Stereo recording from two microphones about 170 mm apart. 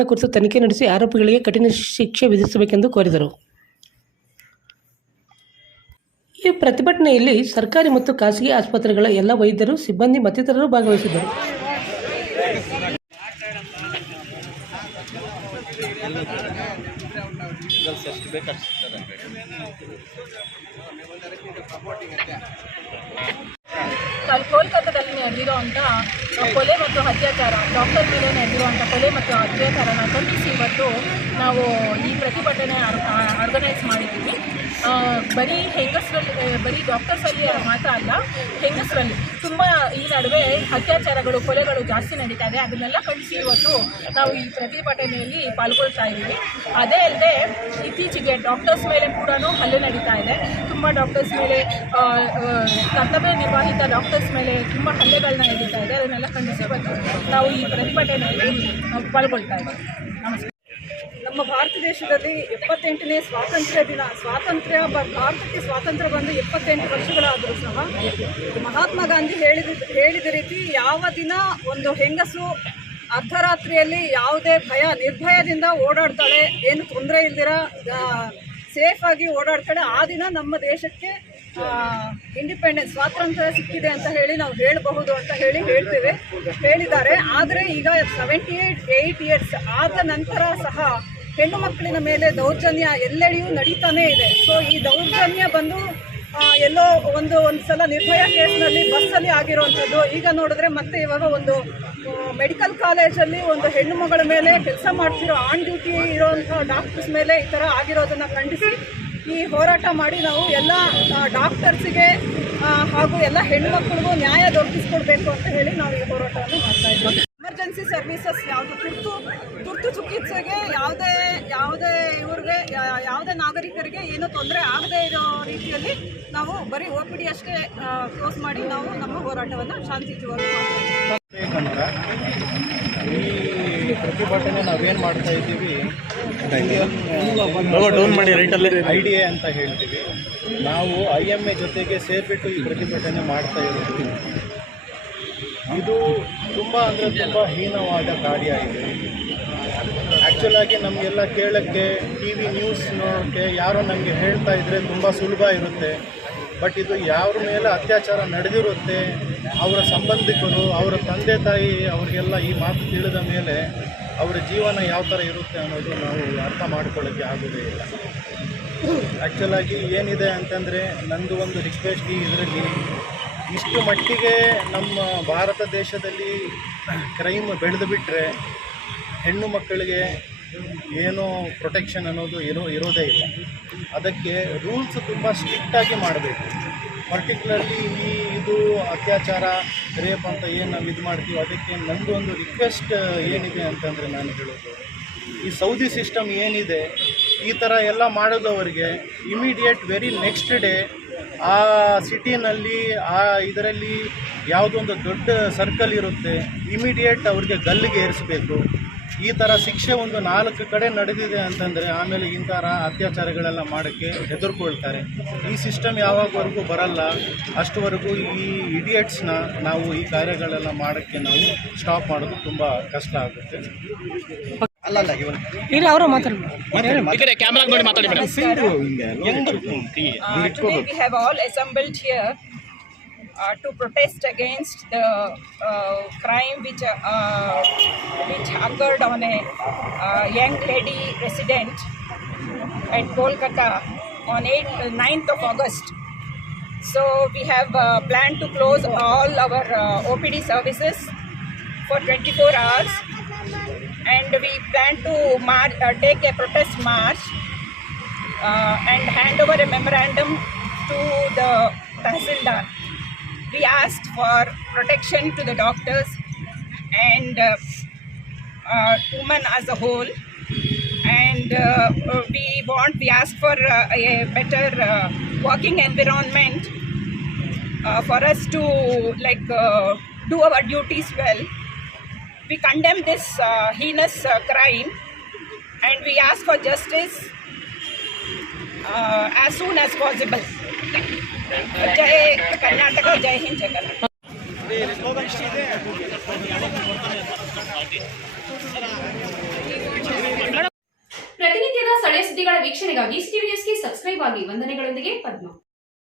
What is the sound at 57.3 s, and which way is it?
A woman's voice, 25° left (ahead or behind).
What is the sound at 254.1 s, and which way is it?
Speech, 30° left (ahead or behind).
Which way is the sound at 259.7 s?
25° left (ahead or behind).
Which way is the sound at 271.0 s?
30° left (ahead or behind).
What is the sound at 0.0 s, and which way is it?
Speech, 50° right (ahead or behind).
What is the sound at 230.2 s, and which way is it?
A man's voice, 30° left (ahead or behind).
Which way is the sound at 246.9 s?
35° left (ahead or behind).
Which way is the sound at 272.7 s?
25° left (ahead or behind).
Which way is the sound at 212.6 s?
25° left (ahead or behind).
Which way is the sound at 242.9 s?
30° left (ahead or behind).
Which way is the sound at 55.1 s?
25° left (ahead or behind).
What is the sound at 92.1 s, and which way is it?
A woman's voice, 20° left (ahead or behind).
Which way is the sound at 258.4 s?
30° left (ahead or behind).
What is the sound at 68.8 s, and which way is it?
A woman's voice, 30° left (ahead or behind).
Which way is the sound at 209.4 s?
25° left (ahead or behind).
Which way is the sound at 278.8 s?
30° left (ahead or behind).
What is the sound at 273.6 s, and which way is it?
Speech, 35° left (ahead or behind).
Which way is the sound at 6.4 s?
30° right (ahead or behind).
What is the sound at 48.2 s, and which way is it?
A woman's voice, 25° left (ahead or behind).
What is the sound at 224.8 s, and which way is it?
Speech, 80° left.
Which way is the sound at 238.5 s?
30° left (ahead or behind).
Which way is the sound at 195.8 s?
25° left (ahead or behind).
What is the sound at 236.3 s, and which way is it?
Speech, 30° left (ahead or behind).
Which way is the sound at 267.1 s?
30° left (ahead or behind).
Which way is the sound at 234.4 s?
30° left (ahead or behind).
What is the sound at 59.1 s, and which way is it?
A woman's voice, 20° left (ahead or behind).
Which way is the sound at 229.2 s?
90° left.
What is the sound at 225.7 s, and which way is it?
Speech, 10° right (ahead or behind).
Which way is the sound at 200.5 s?
20° left (ahead or behind).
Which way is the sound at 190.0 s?
20° left (ahead or behind).